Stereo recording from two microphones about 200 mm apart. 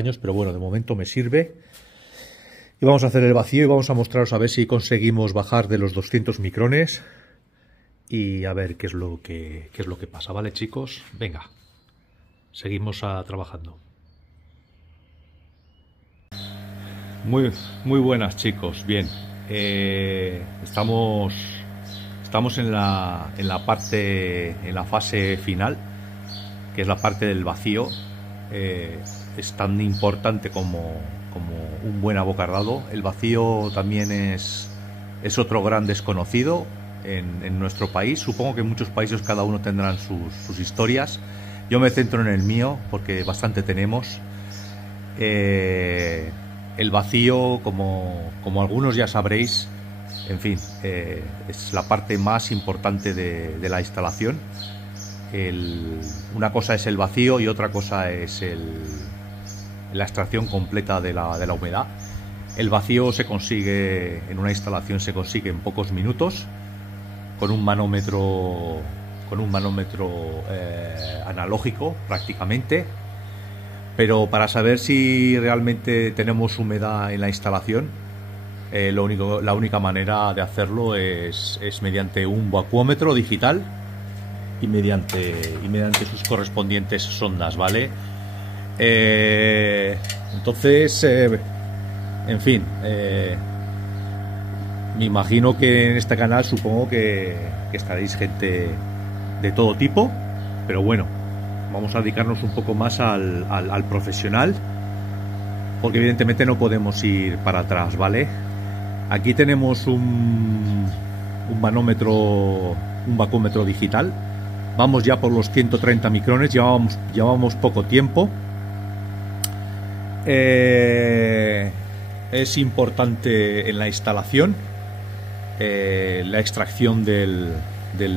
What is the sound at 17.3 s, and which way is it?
Speech, 5° right (ahead or behind).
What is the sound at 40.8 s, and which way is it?
Speech, 10° right (ahead or behind).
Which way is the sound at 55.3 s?
15° right (ahead or behind).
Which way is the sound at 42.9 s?
10° right (ahead or behind).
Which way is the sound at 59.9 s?
10° right (ahead or behind).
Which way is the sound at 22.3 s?
10° right (ahead or behind).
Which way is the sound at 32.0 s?
10° right (ahead or behind).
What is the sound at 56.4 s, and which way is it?
A man's voice, 10° right (ahead or behind).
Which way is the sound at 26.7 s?
10° right (ahead or behind).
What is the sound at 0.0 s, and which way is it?
A man's voice, 25° right (ahead or behind).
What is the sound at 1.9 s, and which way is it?
Speech, 25° right (ahead or behind).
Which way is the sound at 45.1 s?
15° right (ahead or behind).